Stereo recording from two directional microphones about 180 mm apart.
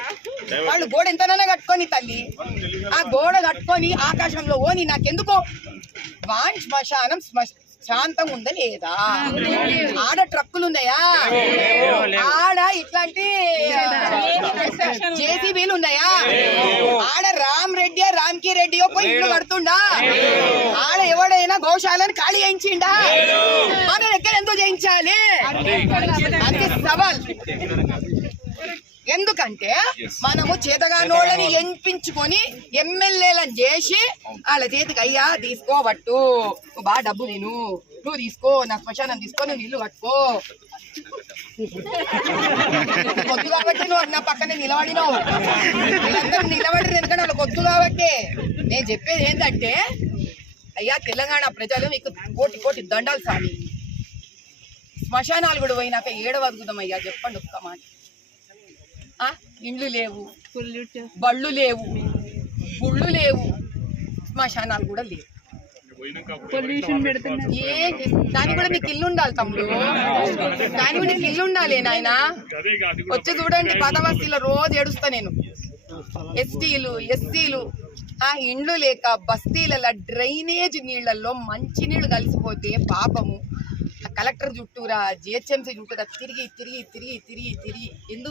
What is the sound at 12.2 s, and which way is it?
Speech, 25° left (ahead or behind).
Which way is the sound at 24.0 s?
25° left (ahead or behind).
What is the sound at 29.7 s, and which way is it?
Speech, 25° left (ahead or behind).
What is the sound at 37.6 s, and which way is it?
Speech, 5° right (ahead or behind).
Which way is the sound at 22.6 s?
20° left (ahead or behind).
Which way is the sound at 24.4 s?
35° left (ahead or behind).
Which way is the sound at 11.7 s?
45° left (ahead or behind).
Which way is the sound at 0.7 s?
30° left (ahead or behind).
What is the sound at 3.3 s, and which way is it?
Speech, 30° left (ahead or behind).